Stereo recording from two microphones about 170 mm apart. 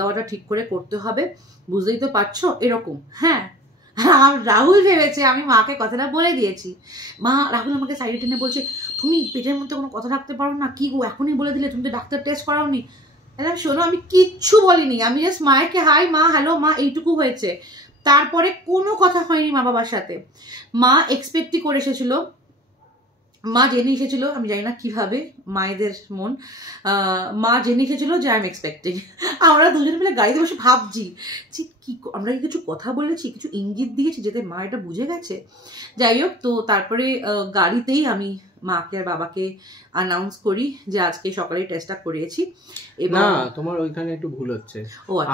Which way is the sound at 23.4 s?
25° right (ahead or behind).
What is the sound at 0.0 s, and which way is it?
A woman's voice, 20° right (ahead or behind).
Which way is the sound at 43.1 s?
5° left (ahead or behind).